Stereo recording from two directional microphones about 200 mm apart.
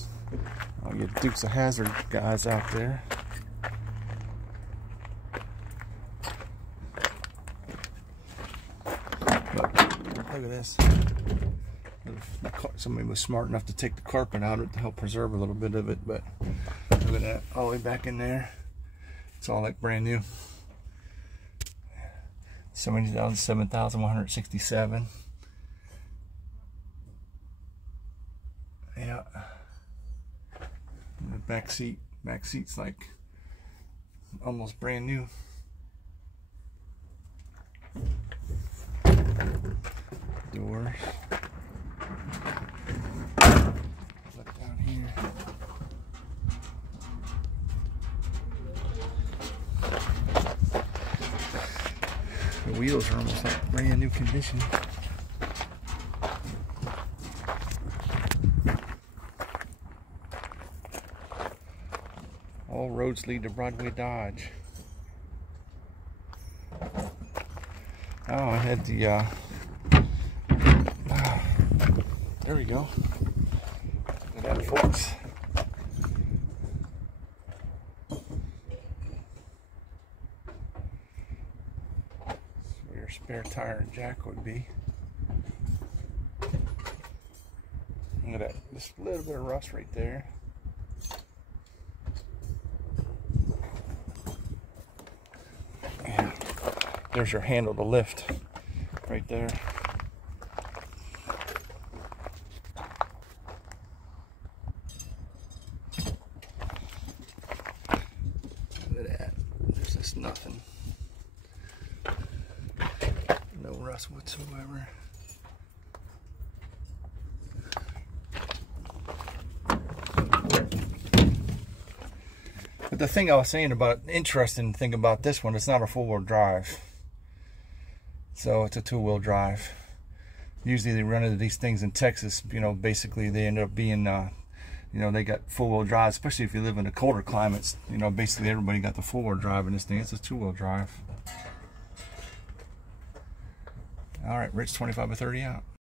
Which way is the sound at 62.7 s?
5° right (ahead or behind).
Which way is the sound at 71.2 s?
15° right (ahead or behind).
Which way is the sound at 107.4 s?
5° left (ahead or behind).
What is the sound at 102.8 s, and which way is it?
Walk, centre (ahead or behind).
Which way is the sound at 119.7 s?
5° right (ahead or behind).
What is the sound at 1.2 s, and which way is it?
Speech, 20° right (ahead or behind).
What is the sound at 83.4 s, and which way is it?
Speech, 5° right (ahead or behind).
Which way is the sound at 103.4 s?
10° left (ahead or behind).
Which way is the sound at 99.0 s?
Centre (ahead or behind).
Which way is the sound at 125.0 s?
5° right (ahead or behind).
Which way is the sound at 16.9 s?
Centre (ahead or behind).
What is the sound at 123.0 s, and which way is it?
Speech, 5° right (ahead or behind).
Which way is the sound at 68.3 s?
10° right (ahead or behind).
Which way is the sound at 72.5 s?
25° right (ahead or behind).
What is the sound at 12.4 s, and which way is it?
Speech, centre (ahead or behind).